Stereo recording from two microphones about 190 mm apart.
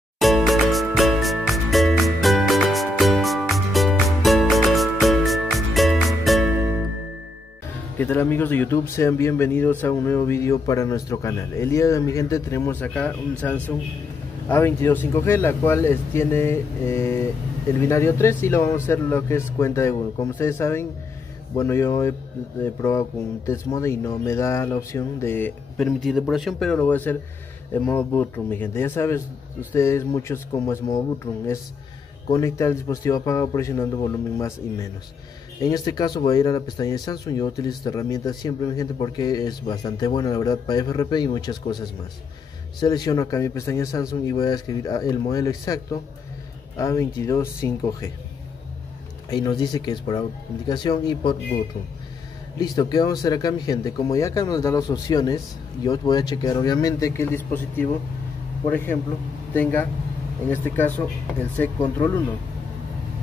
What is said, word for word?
¿Qué tal amigos de YouTube? Sean bienvenidos a un nuevo vídeo para nuestro canal. El día de hoy, mi gente, tenemos acá un Samsung A veintidós cinco G, la cual es, tiene eh, el binario tres, y lo vamos a hacer lo que es cuenta de Google. Como ustedes saben, bueno, yo he, he probado con un test mode y no me da la opción de permitir depuración, pero lo voy a hacer en modo bootroom, mi gente. Ya sabes ustedes muchos cómo es modo bootroom, es conectar el dispositivo apagado presionando volumen más y menos. En este caso voy a ir a la pestaña de Samsung. Yo utilizo esta herramienta siempre, mi gente, porque es bastante buena, la verdad, para F R P y muchas cosas más. Selecciono acá mi pestaña Samsung y voy a escribir el modelo exacto, A veintidós cinco G. Ahí nos dice que es por autenticación y por bootroom. Listo, ¿qué vamos a hacer acá, mi gente? Como ya acá nos da las opciones, yo voy a chequear obviamente que el dispositivo, por ejemplo, tenga en este caso el C Control uno.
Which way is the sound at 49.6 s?
25° left (ahead or behind).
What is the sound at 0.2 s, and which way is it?
Music, centre (ahead or behind).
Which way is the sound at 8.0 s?
10° left (ahead or behind).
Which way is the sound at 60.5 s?
10° left (ahead or behind).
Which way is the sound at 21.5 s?
15° left (ahead or behind).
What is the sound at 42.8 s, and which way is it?
A man's voice, 20° left (ahead or behind).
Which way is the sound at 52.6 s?
20° left (ahead or behind).